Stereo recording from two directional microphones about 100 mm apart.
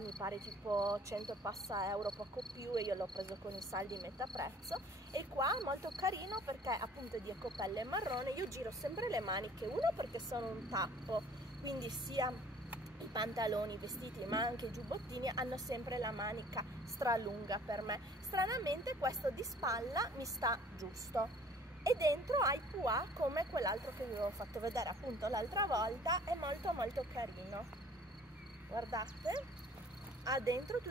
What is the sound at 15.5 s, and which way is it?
Speech, 40° right (ahead or behind).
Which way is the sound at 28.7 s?
40° right (ahead or behind).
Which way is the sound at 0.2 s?
35° right (ahead or behind).